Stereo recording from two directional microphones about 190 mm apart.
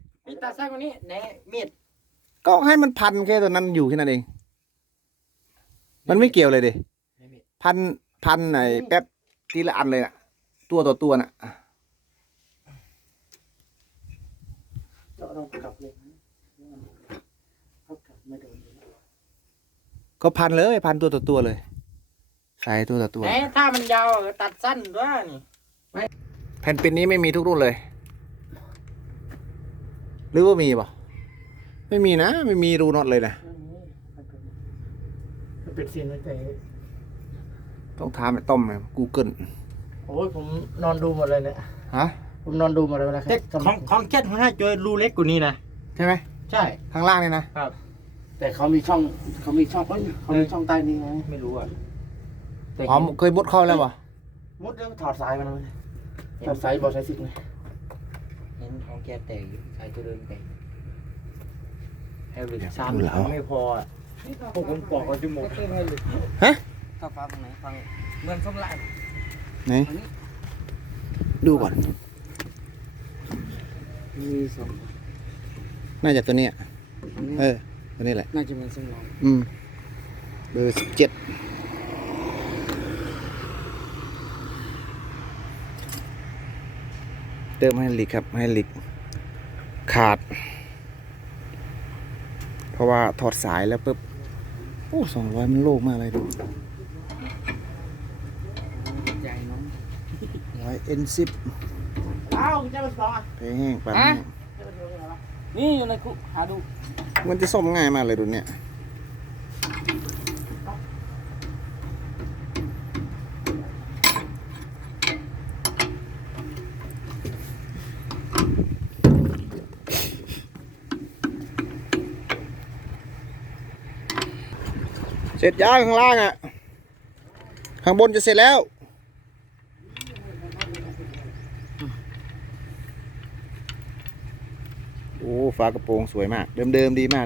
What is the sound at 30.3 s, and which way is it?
Speech, 20° right (ahead or behind).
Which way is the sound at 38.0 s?
10° right (ahead or behind).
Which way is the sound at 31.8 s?
40° right (ahead or behind).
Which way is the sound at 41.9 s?
20° right (ahead or behind).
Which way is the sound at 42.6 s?
10° left (ahead or behind).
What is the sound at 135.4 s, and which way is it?
Speech, 10° right (ahead or behind).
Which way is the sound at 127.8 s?
30° right (ahead or behind).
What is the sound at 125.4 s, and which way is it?
Speech, 10° right (ahead or behind).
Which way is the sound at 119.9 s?
50° right (ahead or behind).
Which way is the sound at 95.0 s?
30° right (ahead or behind).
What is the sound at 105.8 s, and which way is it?
Speech, 45° right (ahead or behind).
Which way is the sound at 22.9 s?
20° right (ahead or behind).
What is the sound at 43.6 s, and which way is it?
Speech, 50° right (ahead or behind).